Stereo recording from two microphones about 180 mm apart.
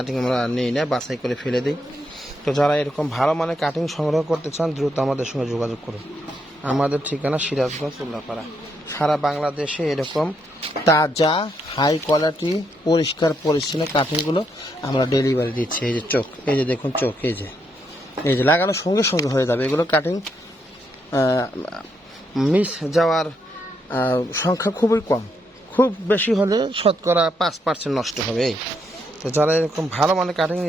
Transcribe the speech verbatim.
Cutting আমরা নিই না, বাছাই করে ফেলে দিই। তো যারা এরকম ভালো মানের কাটিং সংগ্রহ করতে চান দ্রুত আমাদের সঙ্গে যোগাযোগ করুন। আমাদের ঠিকানা সিরাজগঞ্জ উল্লাপাড়া। সারা বাংলাদেশে এরকম তাজা হাই কোয়ালিটি পরিষ্কার পরিচ্ছন্ন কাটিংগুলো আমরা ডেলিভারি দিচ্ছি। এই যে চোখ, এই যে দেখুন চোখ, এই যে এই যে লাগানোর সঙ্গে সঙ্গে হয়ে যাবে। এগুলো কাটিং মিস যাওয়ার সংখ্যা খুবই কম, খুব বেশি হলে শতকরা পাঁচ পার্সেন্ট নষ্ট হবে। এই তো যারা এরকম ভালো মানের কাটিং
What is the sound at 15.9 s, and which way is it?
Speech, 5° left (ahead or behind).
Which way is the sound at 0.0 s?
Centre (ahead or behind).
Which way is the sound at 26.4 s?
25° right (ahead or behind).